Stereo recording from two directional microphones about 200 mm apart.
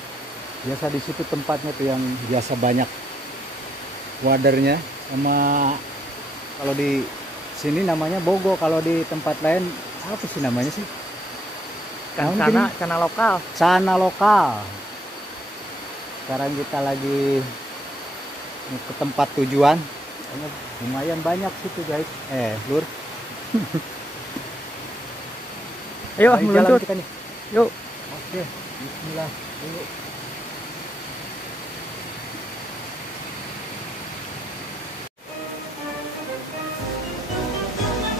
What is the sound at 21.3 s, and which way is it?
Speech, 10° left (ahead or behind).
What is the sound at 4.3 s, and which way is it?
Speech, 55° right (ahead or behind).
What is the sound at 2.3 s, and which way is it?
Speech, 40° right (ahead or behind).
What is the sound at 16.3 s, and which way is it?
Speech, centre (ahead or behind).